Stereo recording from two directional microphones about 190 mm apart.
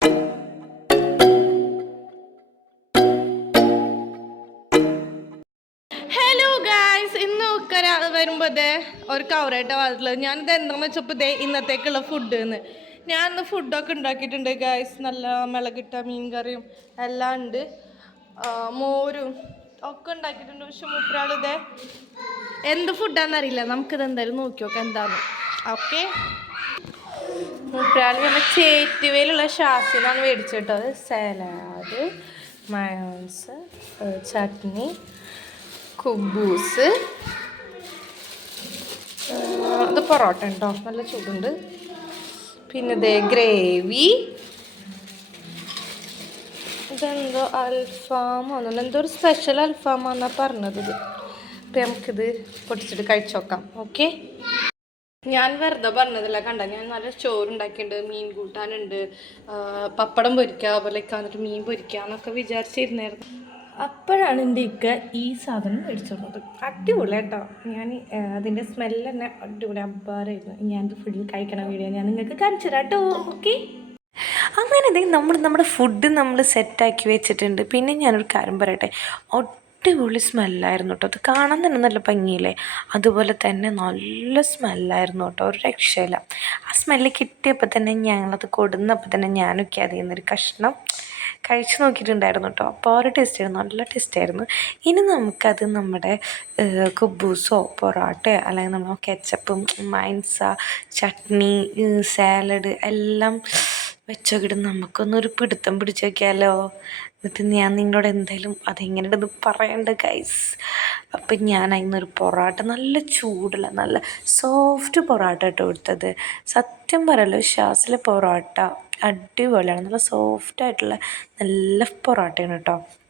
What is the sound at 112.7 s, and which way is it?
A woman's voice, 15° right (ahead or behind).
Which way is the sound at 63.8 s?
10° left (ahead or behind).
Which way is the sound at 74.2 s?
20° right (ahead or behind).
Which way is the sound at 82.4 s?
10° right (ahead or behind).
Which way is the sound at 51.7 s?
Centre (ahead or behind).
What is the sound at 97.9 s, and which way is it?
Speech, 25° right (ahead or behind).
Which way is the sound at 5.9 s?
Centre (ahead or behind).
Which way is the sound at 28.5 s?
5° right (ahead or behind).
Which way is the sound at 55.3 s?
15° left (ahead or behind).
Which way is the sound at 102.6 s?
15° right (ahead or behind).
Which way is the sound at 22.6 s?
Centre (ahead or behind).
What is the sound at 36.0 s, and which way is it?
A woman's voice, 5° left (ahead or behind).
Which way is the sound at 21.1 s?
Centre (ahead or behind).